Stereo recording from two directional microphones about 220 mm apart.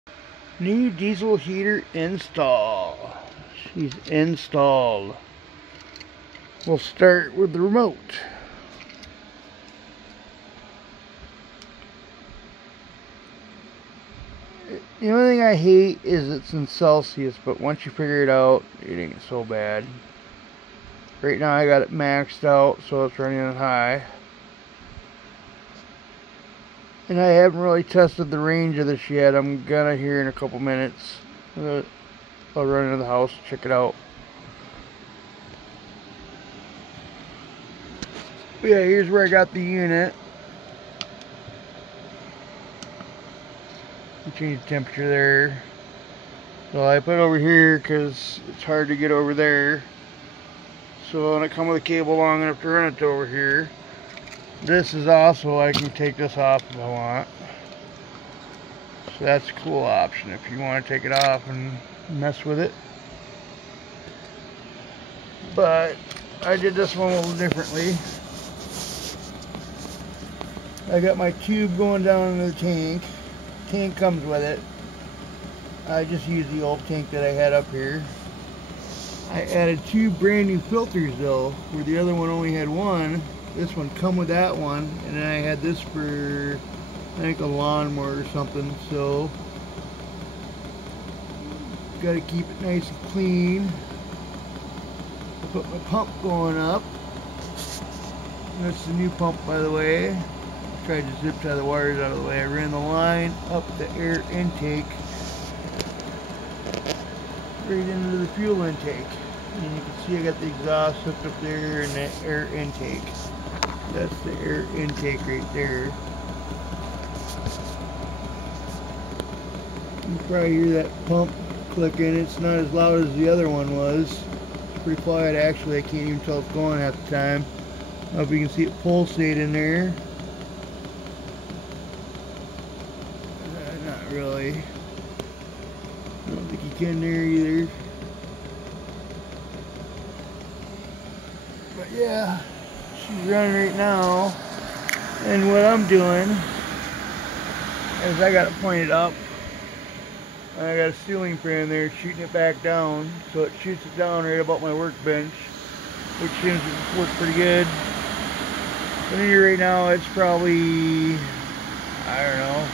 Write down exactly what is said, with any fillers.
New diesel heater install. She's installed. We'll start with the remote. The only thing I hate is it's in Celsius, but once you figure it out, it ain't so bad. Right now I got it maxed out, so it's running on high. And I haven't really tested the range of this yet. I'm gonna here in a couple minutes. I'll run into the house, check it out. But yeah, here's where I got the unit. Change the temperature there. So I put it over here because it's hard to get over there. So when I come with a cable long enough to run it to over here. This is also, I can take this off if I want. So that's a cool option if you want to take it off and mess with it. But I did this one a little differently. I got my tube going down into the tank. Tank comes with it. I just used the old tank that I had up here. I added two brand new filters though, where the other one only had one. This one come with that one, and then I had this for I think a lawnmower or something. So got to keep it nice and clean. I put my pump going up. That's the new pump, by the way. Tried to zip tie the wires out of the way. I ran the line up the air intake right into the fuel intake. And you can see I got the exhaust hooked up there and the air intake. That's the air intake right there. You can probably hear that pump clicking. It's not as loud as the other one was. It's pretty quiet actually. I can't even tell it's going half the time. I don't know if you can see it pulsate in there. Really, I don't think you can there either. But yeah, she's running right now. And what I'm doing is I got it pointed up. And I got a ceiling fan there shooting it back down. So it shoots it down right about my workbench, which seems to work pretty good. But anyway, right now it's probably, I don't know,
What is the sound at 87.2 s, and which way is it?
Speech, 10° right (ahead or behind).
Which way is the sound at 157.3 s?
10° right (ahead or behind).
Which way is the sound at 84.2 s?
10° right (ahead or behind).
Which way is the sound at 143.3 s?
15° right (ahead or behind).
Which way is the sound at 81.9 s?
10° right (ahead or behind).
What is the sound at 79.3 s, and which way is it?
Speech, 10° right (ahead or behind).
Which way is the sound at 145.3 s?
10° right (ahead or behind).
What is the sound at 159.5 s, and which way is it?
Speech, 5° right (ahead or behind).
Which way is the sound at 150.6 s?
15° right (ahead or behind).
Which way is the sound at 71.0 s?
15° right (ahead or behind).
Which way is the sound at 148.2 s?
5° right (ahead or behind).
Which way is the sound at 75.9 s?
20° right (ahead or behind).